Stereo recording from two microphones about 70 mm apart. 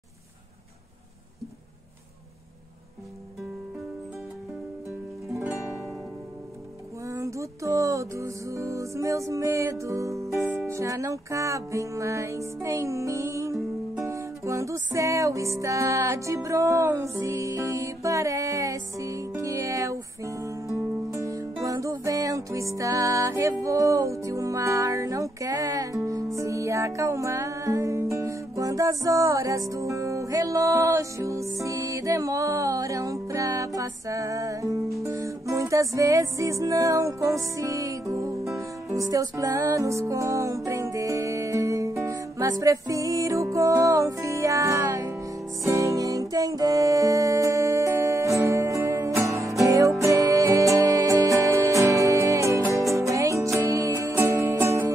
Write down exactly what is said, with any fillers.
Quando todos os meus medos já não cabem mais em mim, quando o céu está de bronze, parece que é o fim. Quando o vento está revolto e o mar não quer se acalmar, quando as horas do relógio se demoram pra passar, muitas vezes não consigo os teus planos compreender, mas prefiro confiar sem entender. Eu creio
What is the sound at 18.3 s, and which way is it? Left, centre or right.
Music, right.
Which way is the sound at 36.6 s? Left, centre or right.
Right.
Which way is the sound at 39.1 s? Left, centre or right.
Right.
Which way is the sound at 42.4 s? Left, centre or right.
Right.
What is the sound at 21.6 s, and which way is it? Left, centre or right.
Music, right.